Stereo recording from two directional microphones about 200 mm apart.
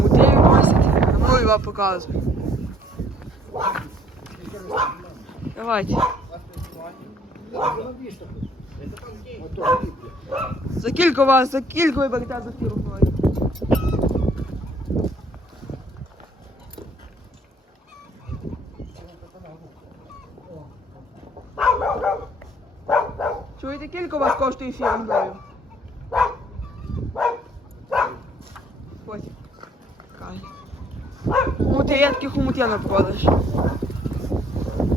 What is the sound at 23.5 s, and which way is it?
Speech, 10° right (ahead or behind).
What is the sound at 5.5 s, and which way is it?
Speech, 5° right (ahead or behind).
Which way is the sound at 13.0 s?
30° left (ahead or behind).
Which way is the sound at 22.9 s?
Centre (ahead or behind).